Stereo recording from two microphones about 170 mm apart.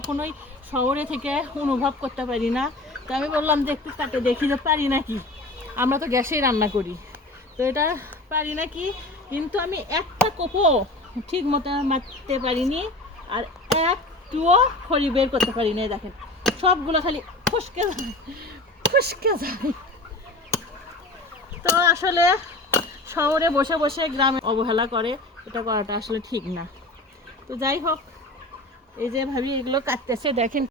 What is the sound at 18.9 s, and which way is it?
Speech, 65° right (ahead or behind).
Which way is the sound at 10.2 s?
40° right (ahead or behind).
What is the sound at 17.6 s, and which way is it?
Speech, 45° right (ahead or behind).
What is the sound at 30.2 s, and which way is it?
Speech, 35° right (ahead or behind).